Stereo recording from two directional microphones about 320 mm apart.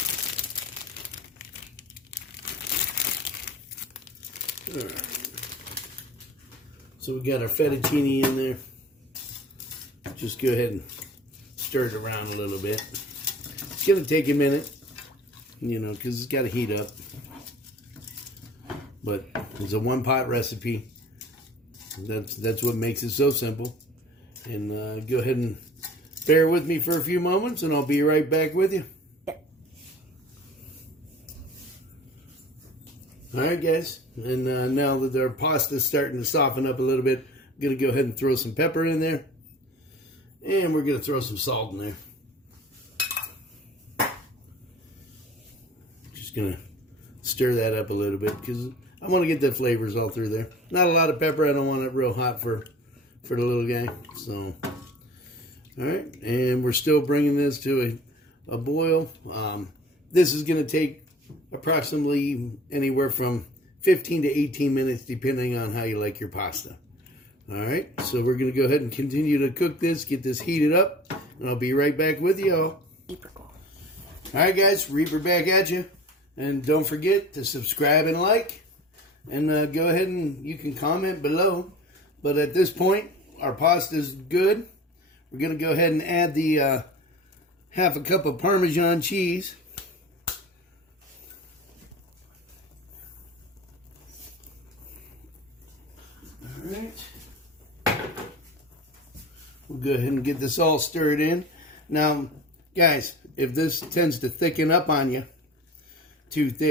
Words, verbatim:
All right. So we got our fettuccine in there. Just go ahead and stir it around a little bit. It's going to take a minute, you know, because it's got to heat up. But it's a one-pot recipe. That's that's what makes it so simple. And uh, go ahead and bear with me for a few moments, and I'll be right back with you. All right, guys. And uh, now that our pasta's starting to soften up a little bit, I'm going to go ahead and throw some pepper in there. And we're going to throw some salt in there. Just going to stir that up a little bit because I want to get the flavors all through there. Not a lot of pepper. I don't want it real hot for, for the little guy. So, all right. And we're still bringing this to a, a boil. Um, this is going to take approximately anywhere from fifteen to eighteen minutes, depending on how you like your pasta. All right, so we're going to go ahead and continue to cook this, get this heated up, and I'll be right back with you all. All right, guys, Reaper back at you. And don't forget to subscribe and like, and uh, go ahead and you can comment below. But at this point, our pasta is good. We're going to go ahead and add the uh, half a cup of Parmesan cheese. All right. We'll go ahead and get this all stirred in. Now, guys, if this tends to thicken up on you too thick,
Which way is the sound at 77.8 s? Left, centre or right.
Left.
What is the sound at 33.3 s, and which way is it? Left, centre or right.
Speech, left.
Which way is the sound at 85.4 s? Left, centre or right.
Left.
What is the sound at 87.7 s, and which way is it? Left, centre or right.
Speech, left.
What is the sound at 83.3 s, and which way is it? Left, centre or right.
Speech, left.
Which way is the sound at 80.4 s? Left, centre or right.
Left.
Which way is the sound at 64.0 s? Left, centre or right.
Left.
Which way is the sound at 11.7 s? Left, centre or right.
Left.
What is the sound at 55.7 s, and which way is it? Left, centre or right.
Speech, left.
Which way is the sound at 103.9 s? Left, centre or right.
Left.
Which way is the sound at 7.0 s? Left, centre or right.
Left.